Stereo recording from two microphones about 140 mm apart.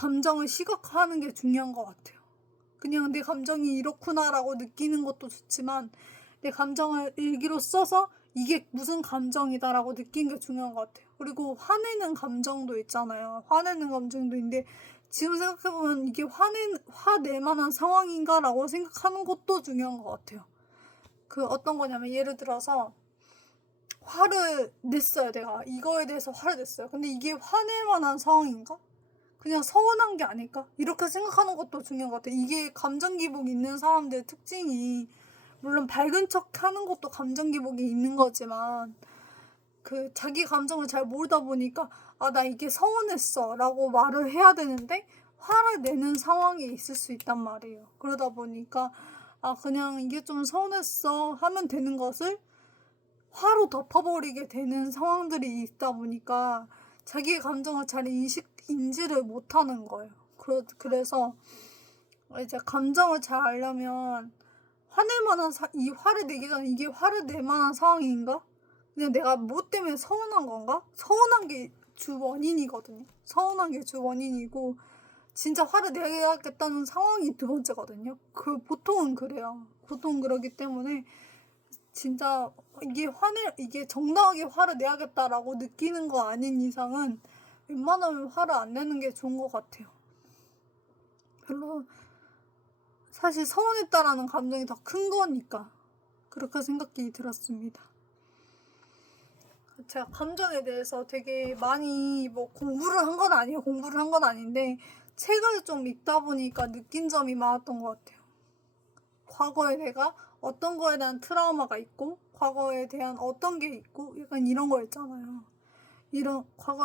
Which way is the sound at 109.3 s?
20° right (ahead or behind).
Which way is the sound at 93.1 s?
20° right (ahead or behind).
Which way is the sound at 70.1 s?
25° right (ahead or behind).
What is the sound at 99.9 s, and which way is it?
A woman's voice, 15° right (ahead or behind).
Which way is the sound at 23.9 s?
20° right (ahead or behind).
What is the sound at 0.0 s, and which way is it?
Speech, 20° right (ahead or behind).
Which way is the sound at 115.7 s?
20° right (ahead or behind).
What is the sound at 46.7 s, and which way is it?
Speech, 20° right (ahead or behind).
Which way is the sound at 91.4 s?
20° right (ahead or behind).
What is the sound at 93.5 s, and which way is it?
A woman's voice, 20° right (ahead or behind).